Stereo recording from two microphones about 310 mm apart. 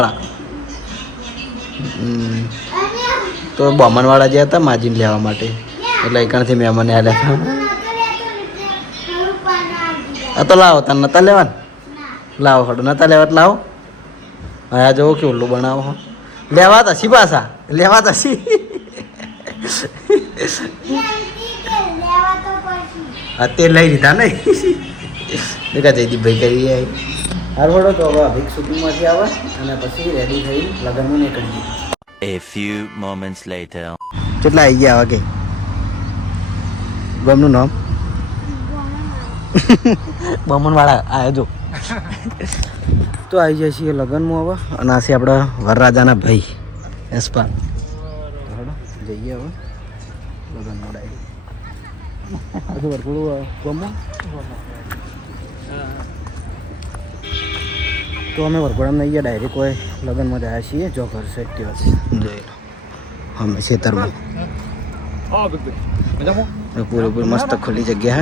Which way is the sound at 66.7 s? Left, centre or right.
Centre.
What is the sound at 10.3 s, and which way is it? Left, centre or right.
A man's voice, centre.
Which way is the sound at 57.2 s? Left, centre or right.
Left.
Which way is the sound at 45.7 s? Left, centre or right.
Centre.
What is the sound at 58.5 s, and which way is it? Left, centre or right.
A man's voice, centre.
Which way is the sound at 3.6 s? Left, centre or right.
Centre.